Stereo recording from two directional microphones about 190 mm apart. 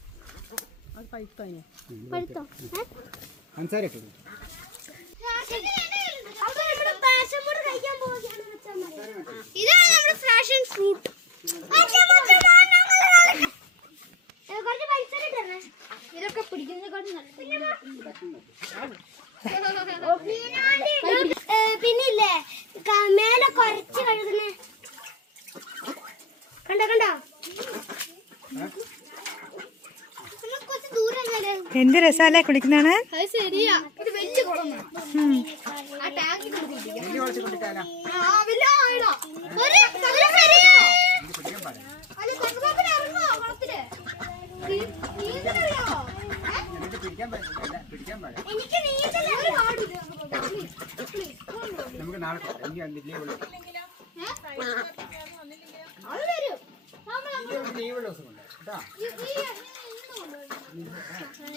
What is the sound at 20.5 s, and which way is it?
Children playing, 50° right (ahead or behind).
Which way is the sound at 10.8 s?
40° right (ahead or behind).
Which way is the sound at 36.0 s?
55° left (ahead or behind).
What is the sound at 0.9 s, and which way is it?
Music, 35° left (ahead or behind).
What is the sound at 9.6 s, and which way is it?
A child's voice, 40° right (ahead or behind).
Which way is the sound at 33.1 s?
55° right (ahead or behind).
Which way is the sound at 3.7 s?
50° right (ahead or behind).